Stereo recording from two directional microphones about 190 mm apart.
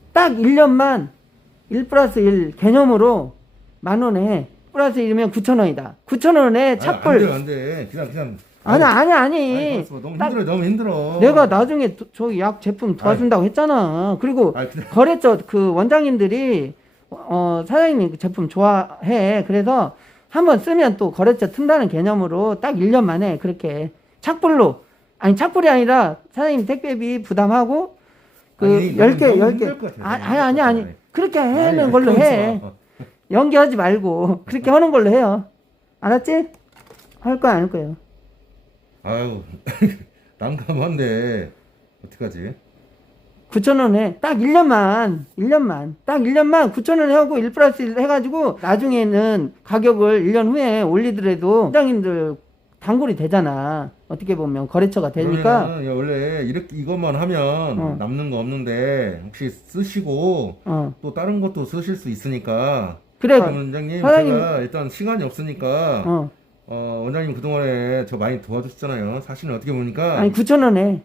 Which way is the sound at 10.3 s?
45° right (ahead or behind).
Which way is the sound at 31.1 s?
15° right (ahead or behind).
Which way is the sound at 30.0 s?
5° left (ahead or behind).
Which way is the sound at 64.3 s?
55° right (ahead or behind).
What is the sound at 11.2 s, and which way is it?
Speech, centre (ahead or behind).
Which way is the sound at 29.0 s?
15° left (ahead or behind).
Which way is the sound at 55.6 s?
50° right (ahead or behind).